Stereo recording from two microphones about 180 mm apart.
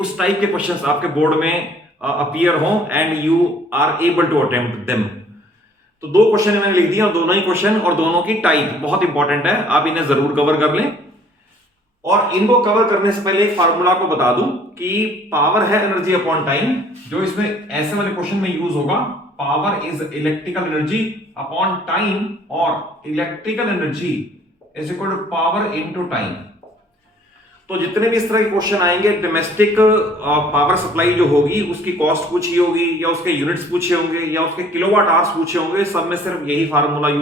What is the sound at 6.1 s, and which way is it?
A man's voice, 20° right (ahead or behind).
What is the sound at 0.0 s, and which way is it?
A man's voice, 5° right (ahead or behind).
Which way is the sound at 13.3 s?
25° right (ahead or behind).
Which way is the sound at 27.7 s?
15° right (ahead or behind).